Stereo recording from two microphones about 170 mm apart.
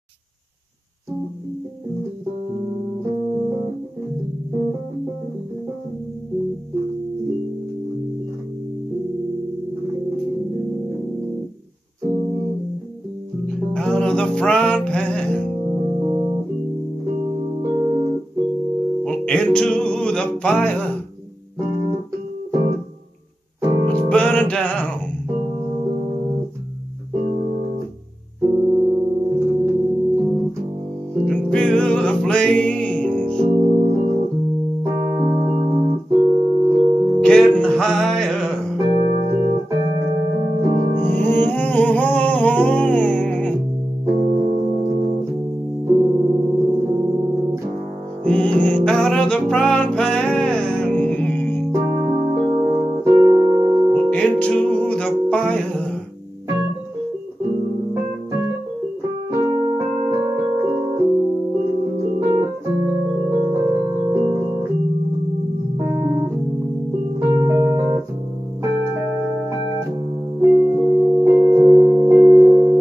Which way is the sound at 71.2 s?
15° right (ahead or behind).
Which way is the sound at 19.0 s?
5° left (ahead or behind).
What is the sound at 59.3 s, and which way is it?
Keyboard, 20° right (ahead or behind).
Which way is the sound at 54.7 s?
5° left (ahead or behind).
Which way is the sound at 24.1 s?
5° left (ahead or behind).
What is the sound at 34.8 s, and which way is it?
Keyboard, 20° right (ahead or behind).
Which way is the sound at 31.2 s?
5° left (ahead or behind).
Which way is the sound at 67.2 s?
15° right (ahead or behind).